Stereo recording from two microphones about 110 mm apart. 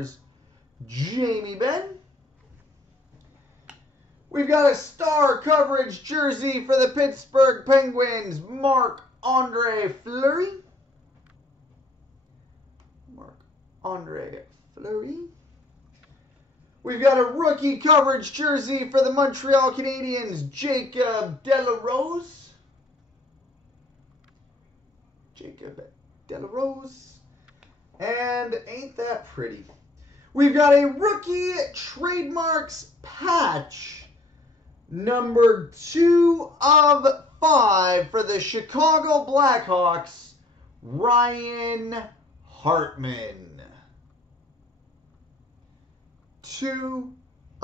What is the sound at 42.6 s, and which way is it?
Speech, 45° right (ahead or behind).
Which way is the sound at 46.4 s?
35° right (ahead or behind).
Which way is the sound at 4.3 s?
30° right (ahead or behind).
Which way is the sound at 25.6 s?
35° right (ahead or behind).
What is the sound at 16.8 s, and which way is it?
Speech, 30° right (ahead or behind).